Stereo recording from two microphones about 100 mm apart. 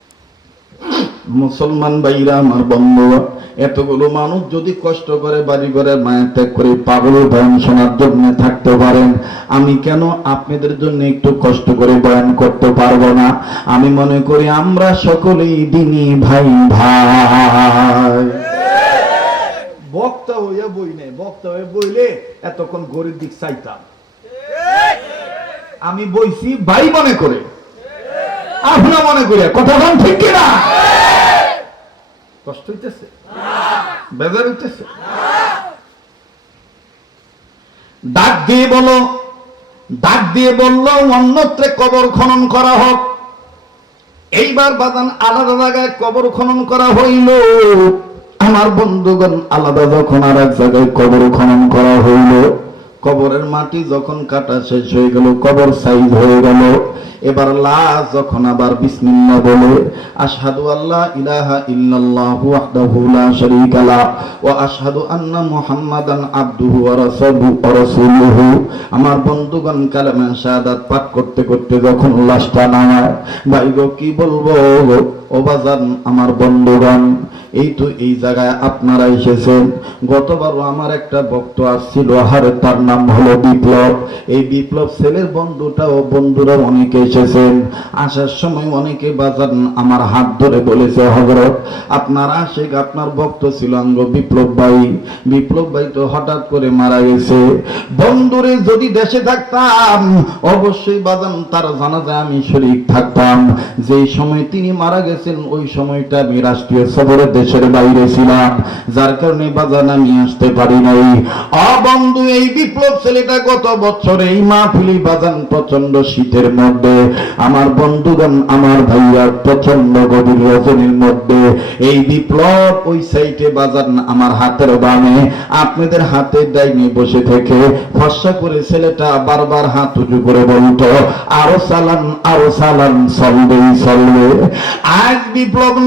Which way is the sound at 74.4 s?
45° right (ahead or behind).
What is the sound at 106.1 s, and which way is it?
A man's voice, 40° right (ahead or behind).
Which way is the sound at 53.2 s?
40° right (ahead or behind).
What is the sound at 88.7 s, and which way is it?
Speech, 45° right (ahead or behind).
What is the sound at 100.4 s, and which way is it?
A man's voice, 45° right (ahead or behind).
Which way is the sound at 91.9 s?
45° right (ahead or behind).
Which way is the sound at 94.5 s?
45° right (ahead or behind).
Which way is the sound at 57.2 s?
45° right (ahead or behind).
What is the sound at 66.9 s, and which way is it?
Speech, 45° right (ahead or behind).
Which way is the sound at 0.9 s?
45° right (ahead or behind).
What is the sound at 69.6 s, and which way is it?
Speech, 45° right (ahead or behind).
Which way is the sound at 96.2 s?
40° right (ahead or behind).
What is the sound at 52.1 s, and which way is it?
Guitar, 25° right (ahead or behind).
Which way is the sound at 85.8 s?
40° right (ahead or behind).